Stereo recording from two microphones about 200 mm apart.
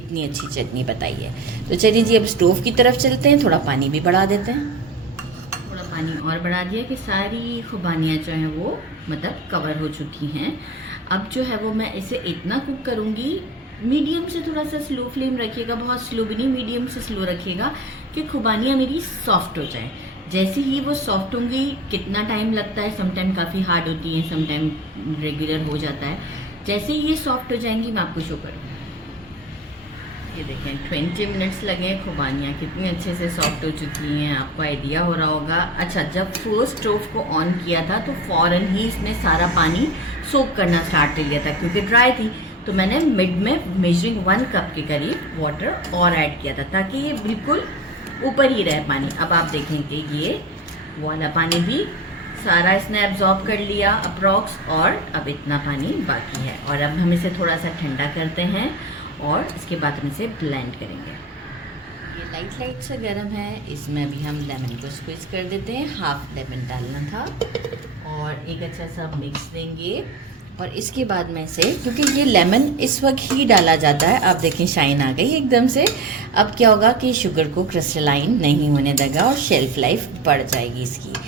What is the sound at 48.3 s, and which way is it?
A woman's voice, 70° left (ahead or behind).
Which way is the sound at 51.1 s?
55° left (ahead or behind).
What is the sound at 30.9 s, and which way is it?
Speech, 60° left (ahead or behind).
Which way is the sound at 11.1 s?
70° right (ahead or behind).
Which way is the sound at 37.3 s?
70° left (ahead or behind).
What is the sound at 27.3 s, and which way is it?
A woman's voice, 65° right (ahead or behind).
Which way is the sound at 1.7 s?
50° right (ahead or behind).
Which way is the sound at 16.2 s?
55° right (ahead or behind).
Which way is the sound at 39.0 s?
70° left (ahead or behind).